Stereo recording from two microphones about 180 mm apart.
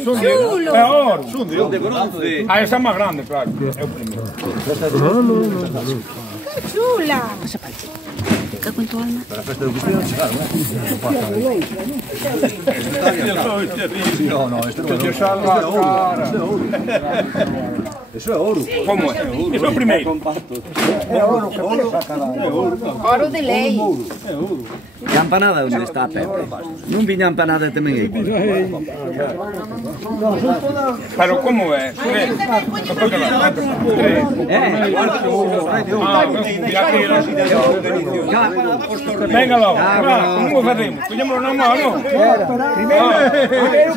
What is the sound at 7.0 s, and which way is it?
Speech, 10° right (ahead or behind).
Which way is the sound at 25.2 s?
60° right (ahead or behind).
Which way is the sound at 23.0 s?
Centre (ahead or behind).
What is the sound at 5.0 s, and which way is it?
Speech, 30° left (ahead or behind).